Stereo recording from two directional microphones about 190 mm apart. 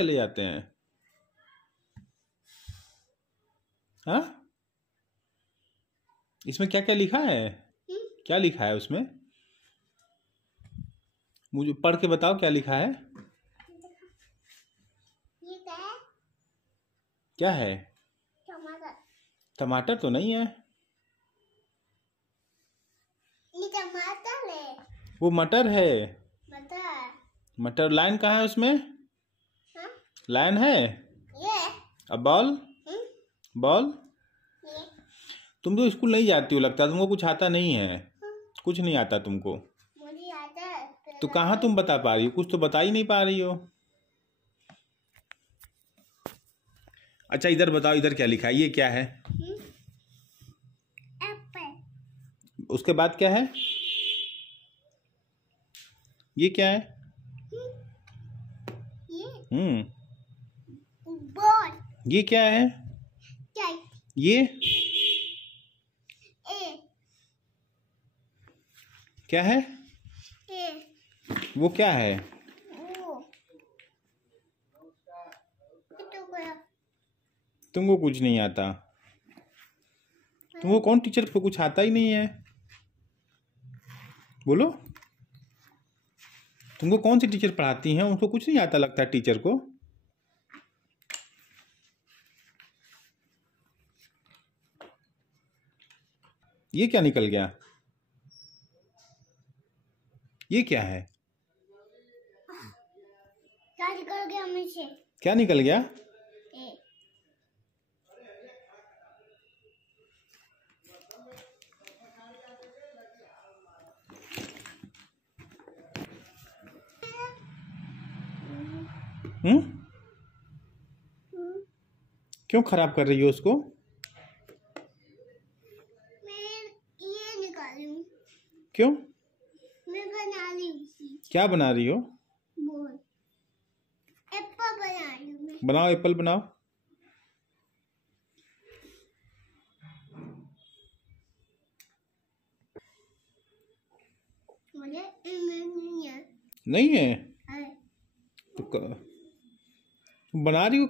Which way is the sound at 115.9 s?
5° right (ahead or behind).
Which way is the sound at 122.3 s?
30° left (ahead or behind).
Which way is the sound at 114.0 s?
Centre (ahead or behind).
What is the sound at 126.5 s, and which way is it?
Child singing, 5° left (ahead or behind).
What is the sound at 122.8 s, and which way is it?
Speech, 30° left (ahead or behind).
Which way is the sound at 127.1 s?
5° left (ahead or behind).